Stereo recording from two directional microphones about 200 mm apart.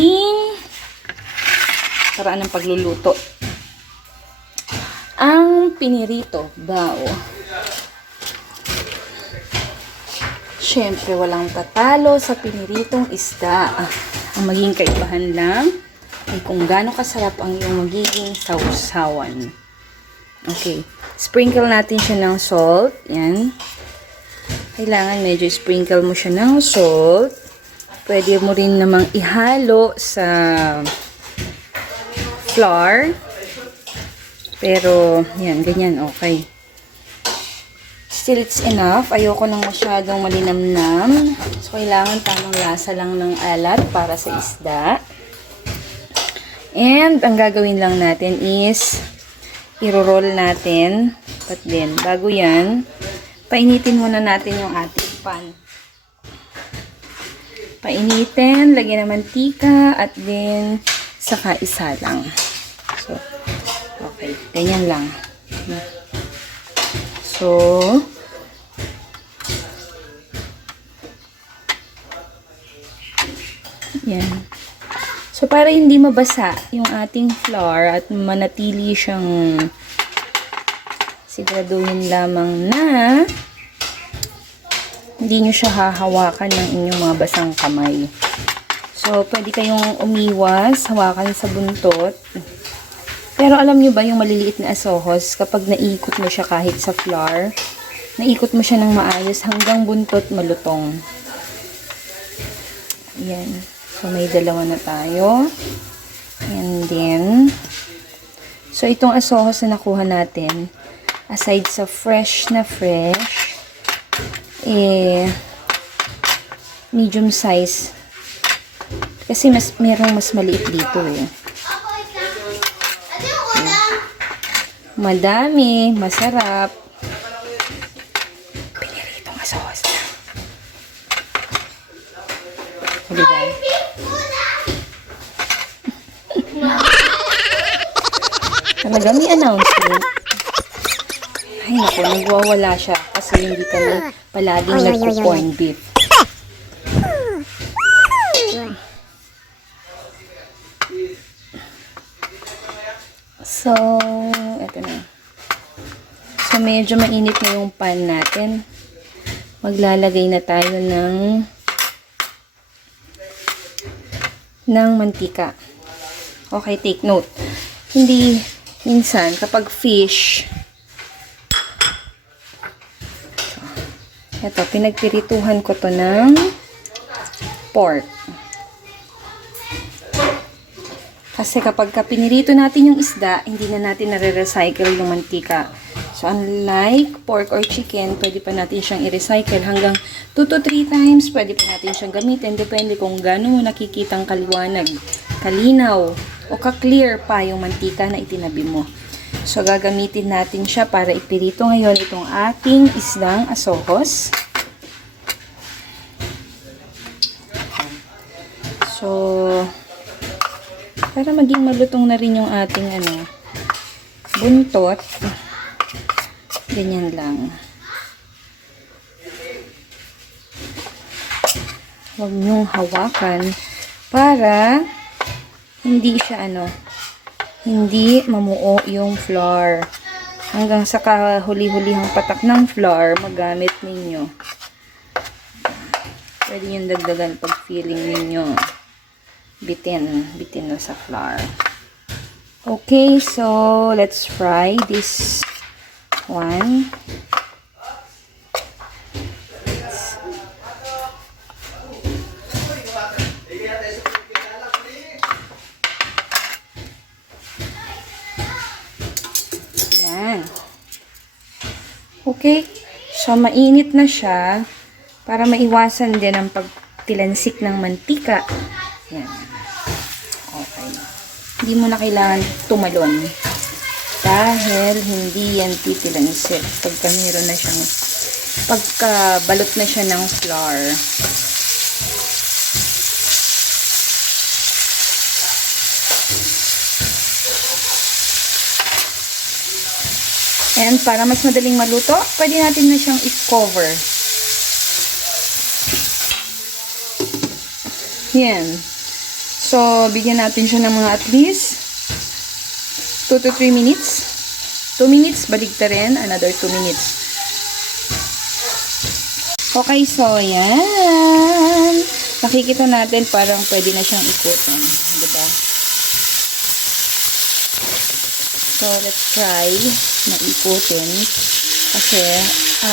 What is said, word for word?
Paraan ng pagluluto. Ang pinirito, bao. Siyempre, walang tatalo sa piniritong isda. Ang maging kaibahan lang ay kung gaano kasarap ang iyong magiging sausawan. Okay. Sprinkle natin siya ng salt. Yan. Kailangan medyo sprinkle mo siya ng salt. Pwede mo rin namang ihalo sa flour. Pero, yan, ganyan, okay. Still, it's enough. Ayoko nang masyadong malinamnam. So, kailangan tamang lasa lang ng alat para sa isda. And, ang gagawin lang natin is, i-roll natin. But then, bago yan, painitin muna natin yung ating pan. Painitin, lagyan ng mantika, at then, saka isa lang. So, okay. Ganyan lang. So, yan. So, para hindi mabasa yung ating flour at manatili siyang siguraduhin lamang na hindi nyo siya hahawakan ng inyong mga basang kamay. So, pwede kayong umiwas, hawakan sa buntot. Pero alam nyo ba yung maliliit na asohos, kapag naikot mo siya kahit sa flour, naikot mo siya ng maayos hanggang buntot malutong. Ayan. So, may dalawa na tayo. And then, so itong asohos na nakuha natin, aside sa fresh na fresh, eh, medium size. Kasi mas merong mas maliit dito eh. Madami, masarap. Piniritong asohos na. So, diba? Talaga may announcement. Ay, naku, nagwawala siya kasi hindi kami palaging nagpo-corn beef. So, eto na. So, medyo mainit na yung pan natin. Maglalagay na tayo ng ng mantika. Okay, take note. Hindi minsan kapag fish, ito, pinagpirituhan ko to ng pork. Kasi kapag ka pinirito natin yung isda, hindi na natin nare-recycle yung mantika. So, unlike pork or chicken, pwede pa natin siyang i-recycle hanggang two to three times. Pwede pa natin siyang gamitin. Depende kung gaano mo nakikitang kaliwanag, kalinaw, o ka-clear pa yung mantika na itinabi mo. So, gagamitin natin siya para ipirito ngayon itong ating isdang asohos. So, para maging malutong na rin yung ating ano, buntot, ganyan lang. Huwag niyong hawakan para hindi siya ano, hindi mamuo yung flour. Hanggang sa kahuli-hulihang patak ng flour, magamit ninyo. Pwede yung dagdagan pag feeling ninyo bitin, bitin na sa flour. Okay, so let's fry this one. Yan. Okay, so mainit na siya para maiwasan din ang pagtilansik ng mantika. Yan. Okay. Hindi mo na kailangan tumalon. Dahil hindi yan titilansik. Pagka meron na siyang, pagka balot na siya ng flour. And para mas madaling maluto, pwede natin na siyang i-cover. Yan. So, bigyan natin siya ng mga at least two to three minutes. two minutes, baligta rin. Another two minutes. Okay, so yan. Nakikita natin parang pwede na siyang ikutan. Diba? So, let's try na ikutin. Kasi,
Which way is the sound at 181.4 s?
20° right (ahead or behind).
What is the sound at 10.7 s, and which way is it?
Speech, 15° right (ahead or behind).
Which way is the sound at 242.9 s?
15° right (ahead or behind).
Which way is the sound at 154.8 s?
15° right (ahead or behind).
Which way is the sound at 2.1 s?
5° right (ahead or behind).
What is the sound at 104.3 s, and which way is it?
Speech, 15° right (ahead or behind).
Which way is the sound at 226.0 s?
10° right (ahead or behind).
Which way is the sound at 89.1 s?
5° right (ahead or behind).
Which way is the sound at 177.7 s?
15° right (ahead or behind).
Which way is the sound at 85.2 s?
15° right (ahead or behind).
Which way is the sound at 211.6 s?
30° right (ahead or behind).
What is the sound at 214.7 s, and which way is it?
Speech, 25° right (ahead or behind).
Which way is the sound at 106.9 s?
10° right (ahead or behind).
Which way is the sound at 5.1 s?
15° right (ahead or behind).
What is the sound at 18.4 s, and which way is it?
Speech, 15° right (ahead or behind).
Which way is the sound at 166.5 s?
5° right (ahead or behind).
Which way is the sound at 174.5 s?
10° right (ahead or behind).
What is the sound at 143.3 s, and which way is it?
Speech, centre (ahead or behind).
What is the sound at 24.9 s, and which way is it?
Speech, 15° right (ahead or behind).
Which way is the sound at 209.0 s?
15° right (ahead or behind).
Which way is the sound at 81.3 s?
15° right (ahead or behind).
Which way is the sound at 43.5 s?
15° right (ahead or behind).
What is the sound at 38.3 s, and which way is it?
Speech, 20° right (ahead or behind).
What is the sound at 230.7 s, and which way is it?
Speech, 10° right (ahead or behind).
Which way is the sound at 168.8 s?
15° right (ahead or behind).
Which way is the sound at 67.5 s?
15° right (ahead or behind).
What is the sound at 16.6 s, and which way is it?
Speech, 15° right (ahead or behind).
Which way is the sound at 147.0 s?
Centre (ahead or behind).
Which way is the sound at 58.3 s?
10° right (ahead or behind).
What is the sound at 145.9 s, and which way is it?
Cough, centre (ahead or behind).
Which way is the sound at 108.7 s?
15° right (ahead or behind).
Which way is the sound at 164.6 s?
20° right (ahead or behind).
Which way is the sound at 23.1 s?
15° right (ahead or behind).